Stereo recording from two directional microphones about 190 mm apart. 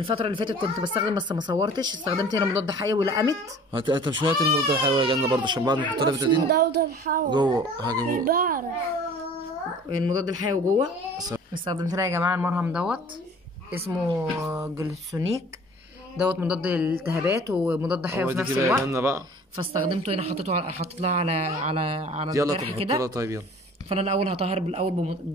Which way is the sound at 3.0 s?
20° right (ahead or behind).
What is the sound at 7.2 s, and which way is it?
Speech, 20° right (ahead or behind).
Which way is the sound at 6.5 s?
55° right (ahead or behind).